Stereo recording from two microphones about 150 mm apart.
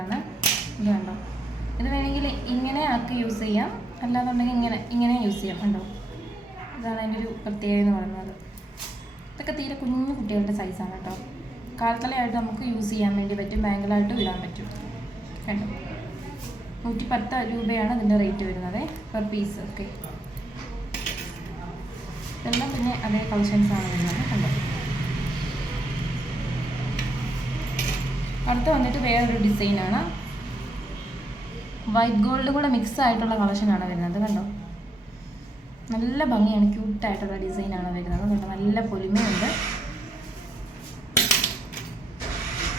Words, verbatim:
ഇത് കണ്ടോ, ഇത് വേണമെങ്കിൽ ഇങ്ങനെ ആക്കി യൂസ് ചെയ്യാം, അല്ലാന്നുണ്ടെങ്കിൽ ഇങ്ങനെ ഇങ്ങനെ യൂസ് ചെയ്യാം. കണ്ടോ, ഇതാണ് അതിൻ്റെ ഒരു പ്രത്യേകത എന്ന് പറയുന്നത്. ഇതൊക്കെ തീരെ കുഞ്ഞു കുട്ടികളുടെ സൈസാണ് കേട്ടോ. കാൽത്തലയായിട്ട് നമുക്ക് യൂസ് ചെയ്യാൻ വേണ്ടി പറ്റും, ബാങ്കിലായിട്ടും ഇടാൻ പറ്റും. കണ്ടോ, നൂറ്റി പത്ത് രൂപയാണ് ഇതിൻ്റെ റേറ്റ് വരുന്നത് പെർ പീസ്. ഓക്കെ, ഇതെല്ലാം പിന്നെ അതേ കളക്ഷൻസാണ് വരുന്നത്. കണ്ടോ, അടുത്ത് വന്നിട്ട് വേറൊരു ഡിസൈനാണ്. വൈറ്റ് ഗോൾഡ് കൂടെ മിക്സ് ആയിട്ടുള്ള കളക്ഷനാണ് വരുന്നത്. കണ്ടോ, നല്ല ഭംഗിയാണ്, ക്യൂട്ടായിട്ടുള്ള ഡിസൈനാണ് വരുന്നത്. കണ്ടോ, നല്ല പൊലിമയുണ്ട്.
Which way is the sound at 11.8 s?
25° left (ahead or behind).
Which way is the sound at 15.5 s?
25° left (ahead or behind).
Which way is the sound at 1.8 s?
20° left (ahead or behind).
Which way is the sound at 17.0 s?
25° left (ahead or behind).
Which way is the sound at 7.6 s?
25° left (ahead or behind).